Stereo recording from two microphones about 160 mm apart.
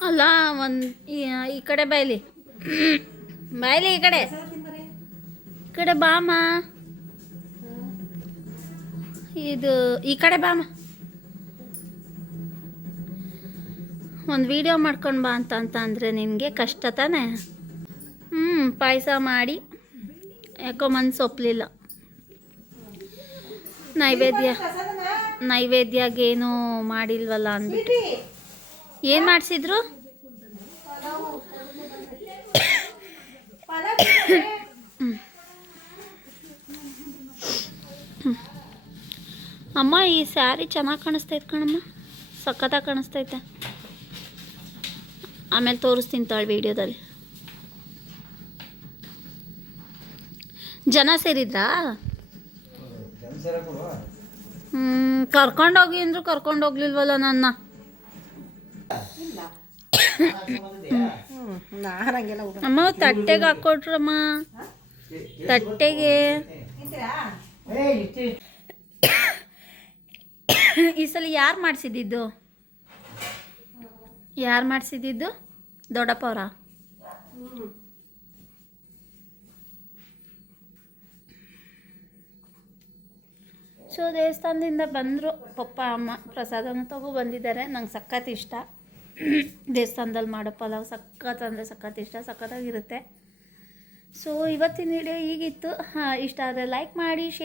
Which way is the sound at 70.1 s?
5° right (ahead or behind).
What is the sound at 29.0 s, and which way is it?
Speech, 15° right (ahead or behind).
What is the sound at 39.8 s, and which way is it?
A woman's voice, 10° right (ahead or behind).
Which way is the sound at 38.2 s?
Centre (ahead or behind).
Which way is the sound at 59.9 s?
10° right (ahead or behind).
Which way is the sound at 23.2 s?
15° right (ahead or behind).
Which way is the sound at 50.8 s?
15° right (ahead or behind).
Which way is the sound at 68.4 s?
10° right (ahead or behind).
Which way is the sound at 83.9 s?
10° right (ahead or behind).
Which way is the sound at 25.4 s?
10° right (ahead or behind).